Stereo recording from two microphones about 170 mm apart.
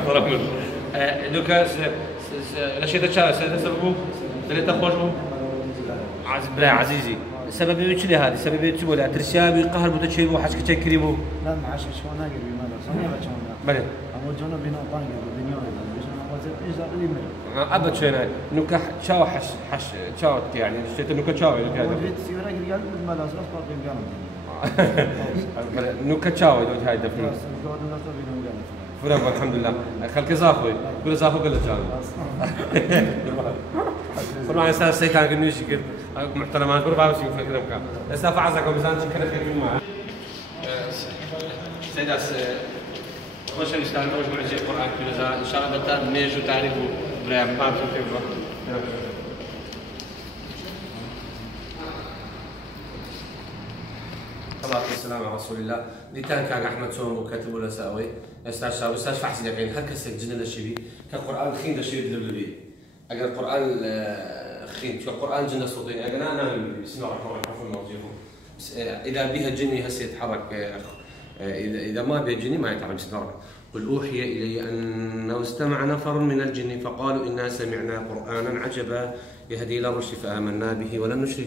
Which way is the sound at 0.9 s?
5° right (ahead or behind).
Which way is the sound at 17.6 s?
20° right (ahead or behind).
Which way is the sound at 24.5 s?
15° right (ahead or behind).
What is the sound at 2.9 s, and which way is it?
A man's voice, 5° right (ahead or behind).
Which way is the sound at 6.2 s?
10° right (ahead or behind).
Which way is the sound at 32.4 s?
15° right (ahead or behind).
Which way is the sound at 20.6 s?
15° right (ahead or behind).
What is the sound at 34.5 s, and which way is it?
A man's voice, 10° right (ahead or behind).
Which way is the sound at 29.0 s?
20° right (ahead or behind).